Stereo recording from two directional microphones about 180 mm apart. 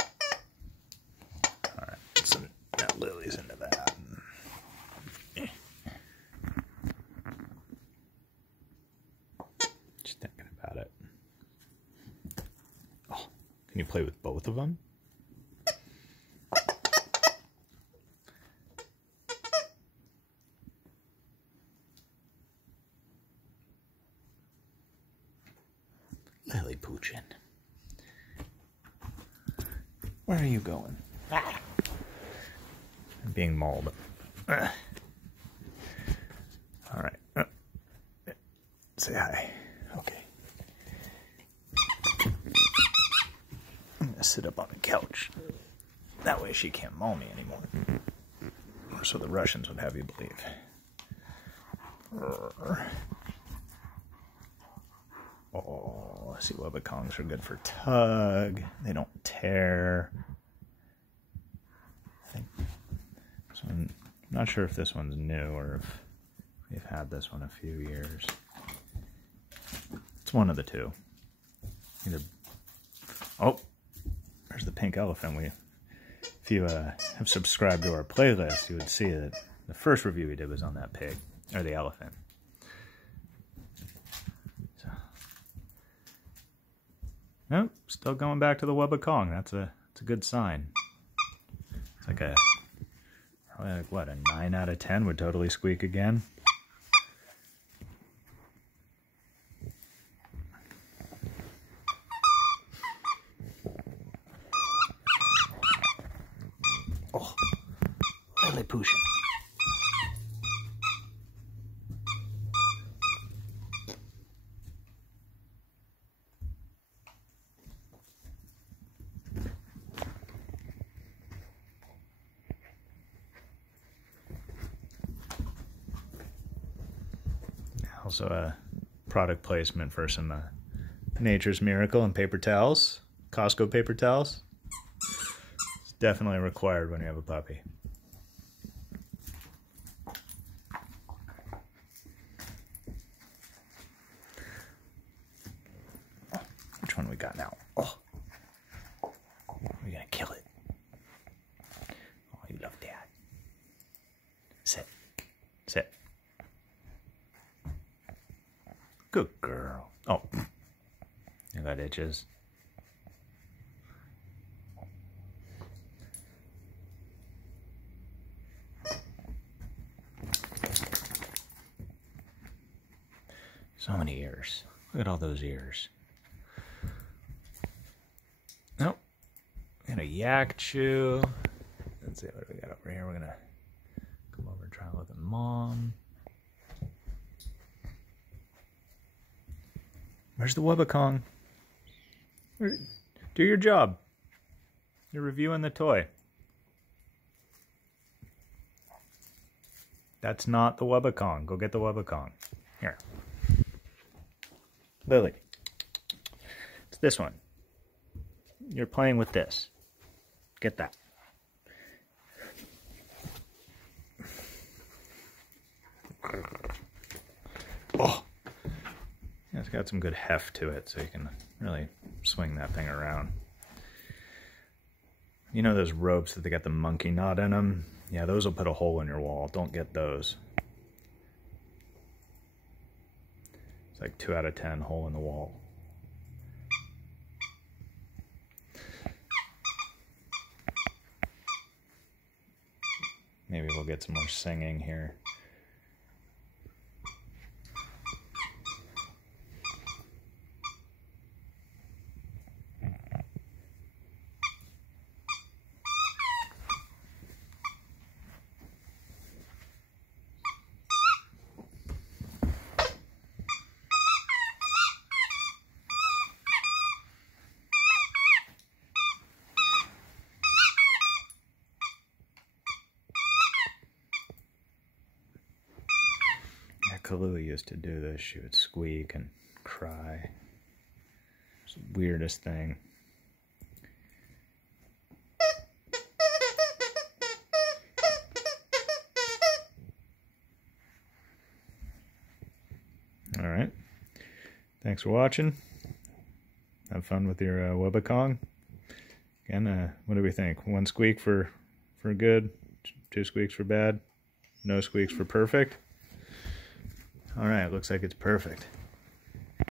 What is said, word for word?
All right, some nut lilies into that. Eh. Just thinking about it. Oh, can you play with both of them? Lilliputian. Where are you going? Ah. I'm being mauled. Ah. All right. Oh. Say hi. Okay. I'm gonna sit up on the couch. That way she can't maul me anymore. Or so the Russians would have you believe. Oh, see, Webekongs are good for tug. They don't tear. I think this one, I'm not sure if this one's new or if we've had this one a few years. It's one of the two. Either. Oh, there's the pink elephant. We, if you uh, have subscribed to our playlist, you would see that the first review we did was on that pig, or the elephant. Nope, still going back to the Webekong. That's a that's a good sign. It's like a probably like what, a nine out of ten would totally squeak again. Oh, Lilliputian. Also a product placement for some uh, Nature's Miracle and paper towels, Costco paper towels. It's definitely required when you have a puppy. Oh, which one we got now? Oh, we're gonna kill it. Oh, you love that. Sit, sit. Good girl. Oh, you got itches. So many ears. Look at all those ears. Nope. And a yak chew. Let's see what we got over here. We're gonna come over and try and look at mom. Where's the Wubicong? Where, do your job. You're reviewing the toy. That's not the Wubicong. Go get the Wubicong. Here. Lily. It's this one. You're playing with this. Get that. Oh! Yeah, it's got some good heft to it, so you can really swing that thing around. You know those ropes that they got the monkey knot in them? Yeah, those will put a hole in your wall. Don't get those. It's like two out of ten hole in the wall. Maybe we'll get some more singing here. Kahlua used to do this. She would squeak and cry. It's the weirdest thing. All right. Thanks for watching. Have fun with your uh, Wubicong. Again, uh, what do we think? One squeak for for good, two squeaks for bad, no squeaks for perfect. All right, looks like it's perfect.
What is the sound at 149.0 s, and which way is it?
Walk, centre (ahead or behind).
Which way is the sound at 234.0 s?
10° left (ahead or behind).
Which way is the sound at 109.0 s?
5° right (ahead or behind).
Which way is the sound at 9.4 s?
5° left (ahead or behind).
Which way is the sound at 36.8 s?
10° left (ahead or behind).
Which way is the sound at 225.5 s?
10° left (ahead or behind).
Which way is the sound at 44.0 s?
20° left (ahead or behind).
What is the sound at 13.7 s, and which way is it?
Speech, 5° left (ahead or behind).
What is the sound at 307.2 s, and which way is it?
Speech, centre (ahead or behind).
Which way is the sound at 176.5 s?
5° left (ahead or behind).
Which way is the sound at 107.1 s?
10° left (ahead or behind).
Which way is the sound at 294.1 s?
5° left (ahead or behind).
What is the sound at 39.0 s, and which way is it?
Whispering, 15° left (ahead or behind).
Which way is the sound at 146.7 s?
15° left (ahead or behind).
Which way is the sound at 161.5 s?
5° left (ahead or behind).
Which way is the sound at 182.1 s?
Centre (ahead or behind).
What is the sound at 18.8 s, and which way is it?
Squeak, 10° left (ahead or behind).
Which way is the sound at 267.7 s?
5° right (ahead or behind).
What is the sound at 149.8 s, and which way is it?
Speech, 5° left (ahead or behind).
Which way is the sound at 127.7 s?
5° left (ahead or behind).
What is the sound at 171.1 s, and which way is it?
Typewriter, 5° left (ahead or behind).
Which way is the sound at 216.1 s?
10° left (ahead or behind).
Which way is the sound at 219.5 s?
5° left (ahead or behind).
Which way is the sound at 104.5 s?
15° left (ahead or behind).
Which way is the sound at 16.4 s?
10° left (ahead or behind).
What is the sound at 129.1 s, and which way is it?
Speech, 5° left (ahead or behind).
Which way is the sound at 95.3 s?
10° left (ahead or behind).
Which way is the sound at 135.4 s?
10° left (ahead or behind).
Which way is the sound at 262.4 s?
15° right (ahead or behind).